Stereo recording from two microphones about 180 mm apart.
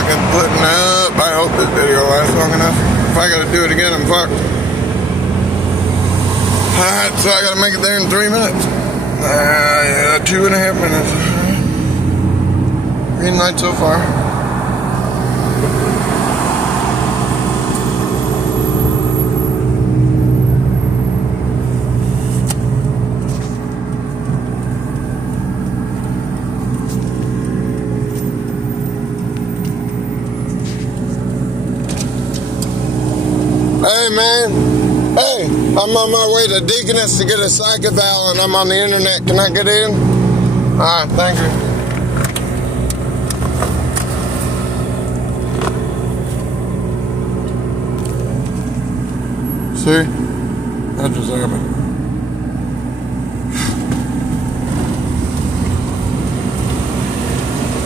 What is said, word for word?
Splitting up. I hope this video lasts long enough. If I gotta do it again, I'm fucked. Alright, so I gotta make it there in three minutes. Uh, yeah, two and a half minutes. Green light so far. Hey man, hey, I'm on my way to Deaconess to get a psych eval and I'm on the internet. Can I get in? Alright, thank you. See? That just happened.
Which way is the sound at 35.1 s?
35° right (ahead or behind).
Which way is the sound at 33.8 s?
30° right (ahead or behind).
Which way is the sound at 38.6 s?
20° right (ahead or behind).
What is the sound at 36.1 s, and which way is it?
Speech, 60° right (ahead or behind).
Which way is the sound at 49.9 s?
5° left (ahead or behind).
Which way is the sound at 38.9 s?
45° right (ahead or behind).